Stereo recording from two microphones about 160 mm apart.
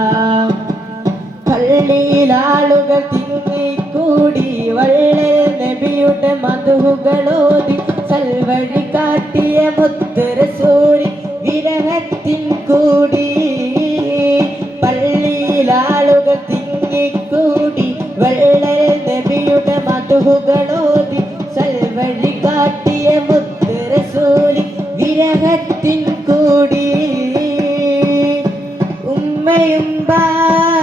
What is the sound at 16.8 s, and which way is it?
Music, 15° right (ahead or behind).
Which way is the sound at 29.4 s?
15° right (ahead or behind).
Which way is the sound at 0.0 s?
20° right (ahead or behind).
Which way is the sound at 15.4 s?
20° right (ahead or behind).